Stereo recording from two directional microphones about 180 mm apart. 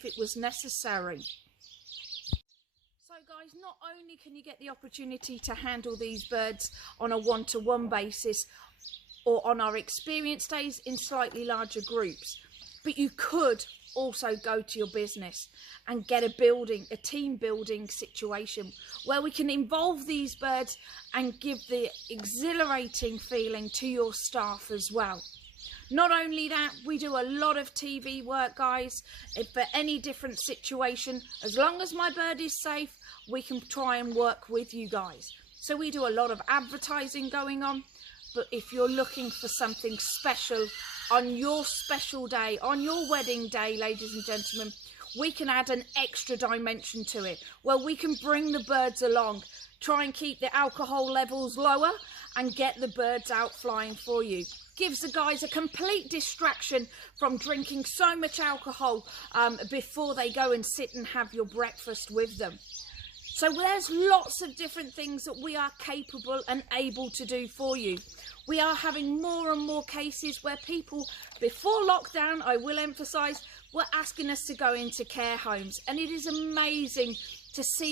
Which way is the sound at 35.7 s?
5° right (ahead or behind).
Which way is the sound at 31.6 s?
5° right (ahead or behind).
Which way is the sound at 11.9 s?
20° right (ahead or behind).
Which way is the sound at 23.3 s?
5° right (ahead or behind).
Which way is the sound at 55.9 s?
10° right (ahead or behind).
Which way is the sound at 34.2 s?
30° right (ahead or behind).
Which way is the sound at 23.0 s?
30° right (ahead or behind).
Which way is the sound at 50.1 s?
5° right (ahead or behind).